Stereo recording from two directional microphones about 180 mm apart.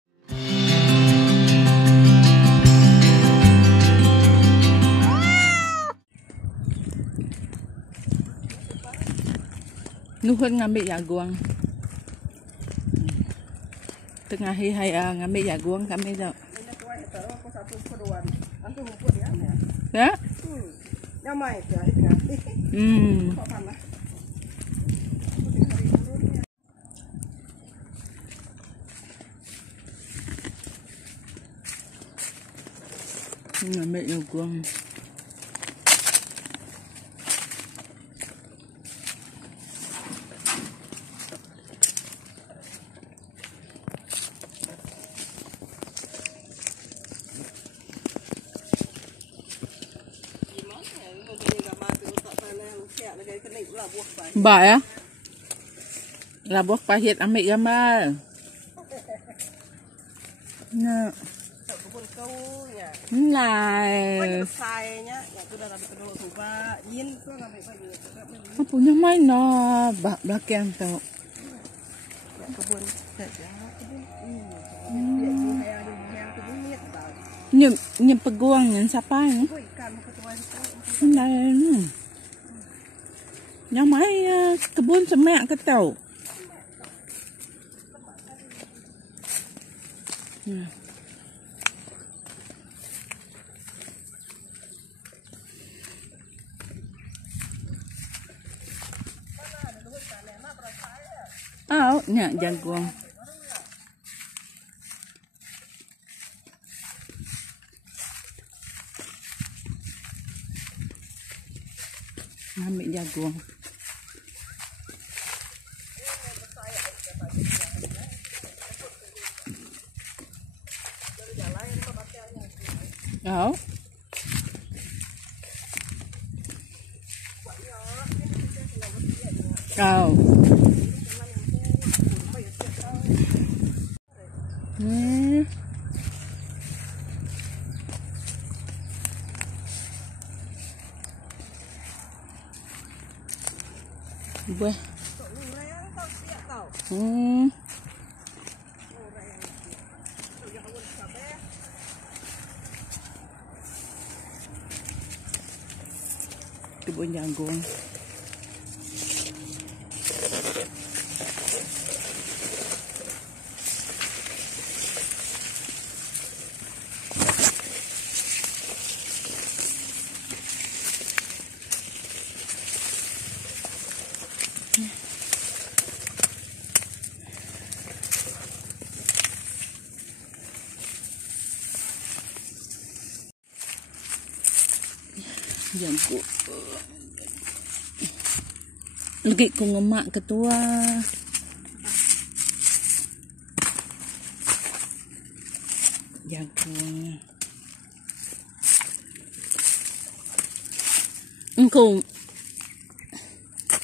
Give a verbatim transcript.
Nuhun ngambil jagung. Tengah hari saya ngambil jagung kami tu. Ya? Hmm. Ngambil jagung. Mbak ya, labuh pahit ambil gambar. Nah, này punya main no bak belakang tau. Nyem nyem peguang yang siapa ni? Này ni. Yang mai kebun semak ke tau. Hmm. Oh, nak jagung. Ambil jagung. Oh. Oh. Hmm. Buah. Hmm. Kebun jagung. Jagung. Lagi ku ngemak ketua. Jagung. Engkau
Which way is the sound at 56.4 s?
30° right (ahead or behind).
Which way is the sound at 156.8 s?
10° right (ahead or behind).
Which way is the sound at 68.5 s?
20° right (ahead or behind).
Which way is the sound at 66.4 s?
50° left (ahead or behind).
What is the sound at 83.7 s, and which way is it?
Speech, 30° right (ahead or behind).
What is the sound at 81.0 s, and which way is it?
Speech, 30° right (ahead or behind).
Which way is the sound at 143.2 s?
20° left (ahead or behind).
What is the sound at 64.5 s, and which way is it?
Speech, centre (ahead or behind).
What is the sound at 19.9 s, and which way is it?
Speech, centre (ahead or behind).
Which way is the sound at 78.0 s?
35° right (ahead or behind).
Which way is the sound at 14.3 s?
Centre (ahead or behind).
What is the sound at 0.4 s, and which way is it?
Music, centre (ahead or behind).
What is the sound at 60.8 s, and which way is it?
Speech, 15° right (ahead or behind).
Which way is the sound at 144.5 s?
30° right (ahead or behind).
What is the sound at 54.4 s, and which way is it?
Speech, 25° right (ahead or behind).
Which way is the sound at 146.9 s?
20° right (ahead or behind).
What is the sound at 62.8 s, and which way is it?
Speech, 25° right (ahead or behind).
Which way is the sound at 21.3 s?
5° right (ahead or behind).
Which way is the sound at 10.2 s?
5° left (ahead or behind).